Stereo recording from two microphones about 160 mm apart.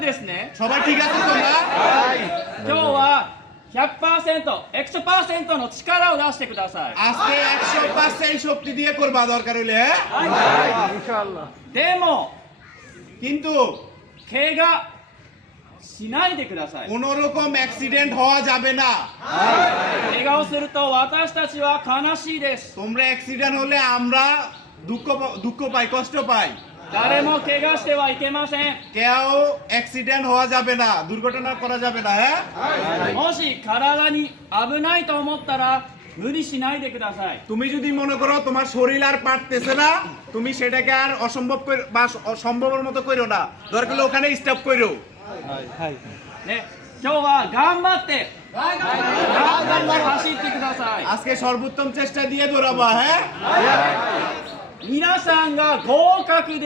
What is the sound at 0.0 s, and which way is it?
Speech, 25° right (ahead or behind).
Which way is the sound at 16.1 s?
20° right (ahead or behind).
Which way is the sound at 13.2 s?
25° right (ahead or behind).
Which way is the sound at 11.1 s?
15° right (ahead or behind).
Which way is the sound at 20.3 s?
20° right (ahead or behind).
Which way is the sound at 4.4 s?
20° right (ahead or behind).